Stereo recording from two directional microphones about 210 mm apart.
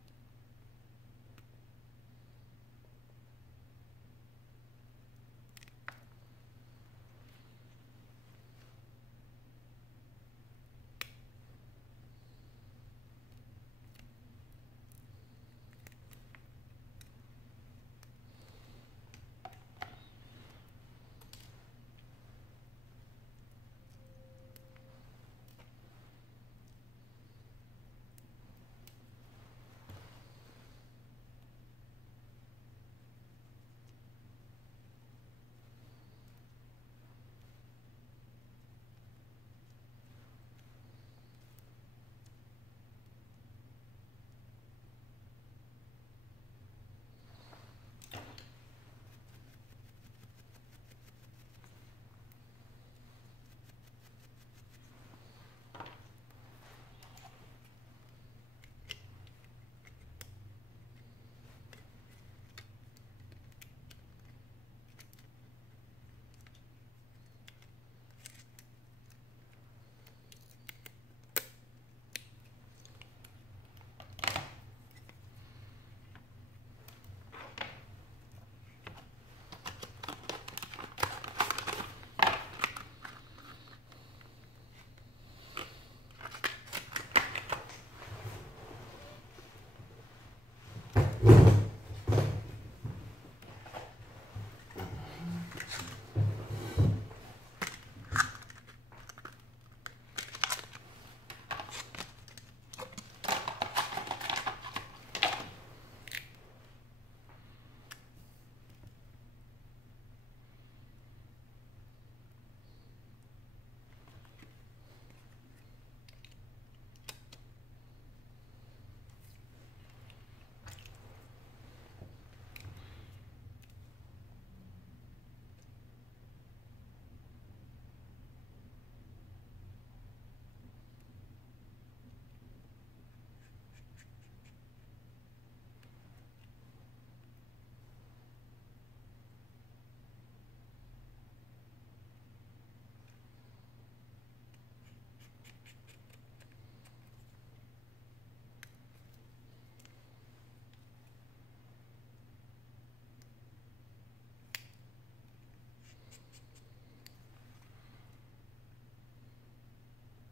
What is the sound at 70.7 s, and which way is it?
Scissors, centre (ahead or behind).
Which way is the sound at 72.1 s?
Centre (ahead or behind).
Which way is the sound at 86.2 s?
20° right (ahead or behind).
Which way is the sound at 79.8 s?
20° right (ahead or behind).